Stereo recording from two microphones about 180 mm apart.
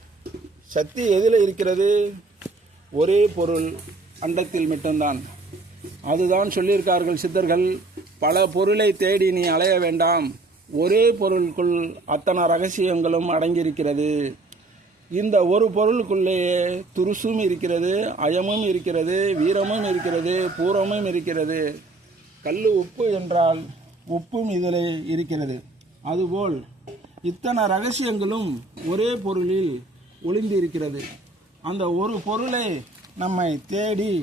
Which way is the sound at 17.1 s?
45° right (ahead or behind).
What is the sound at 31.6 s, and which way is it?
Speech, 30° right (ahead or behind).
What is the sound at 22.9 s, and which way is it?
Speech, 35° right (ahead or behind).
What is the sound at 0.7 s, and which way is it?
Speech, 45° right (ahead or behind).